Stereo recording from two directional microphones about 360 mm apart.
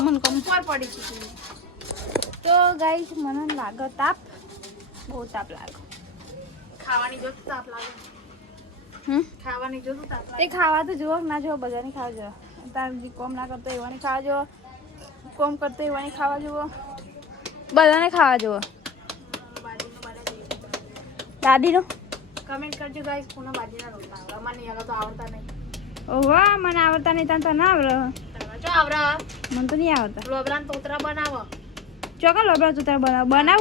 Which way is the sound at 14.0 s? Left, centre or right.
Centre.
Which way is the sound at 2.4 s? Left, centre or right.
Centre.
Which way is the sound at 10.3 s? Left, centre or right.
Centre.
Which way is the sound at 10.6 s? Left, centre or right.
Centre.